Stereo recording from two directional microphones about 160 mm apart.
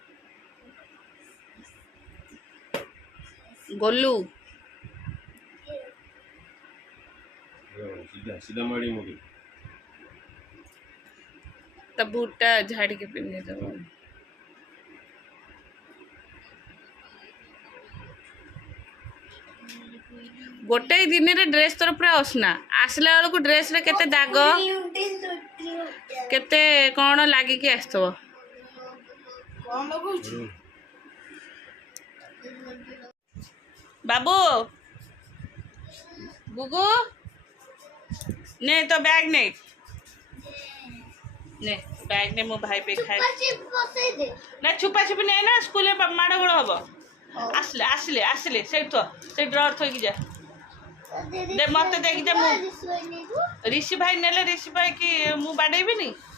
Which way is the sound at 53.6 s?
5° left (ahead or behind).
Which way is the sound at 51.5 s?
10° left (ahead or behind).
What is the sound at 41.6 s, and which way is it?
Speech, 5° right (ahead or behind).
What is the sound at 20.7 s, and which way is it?
Speech, centre (ahead or behind).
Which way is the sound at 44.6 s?
10° left (ahead or behind).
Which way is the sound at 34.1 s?
Centre (ahead or behind).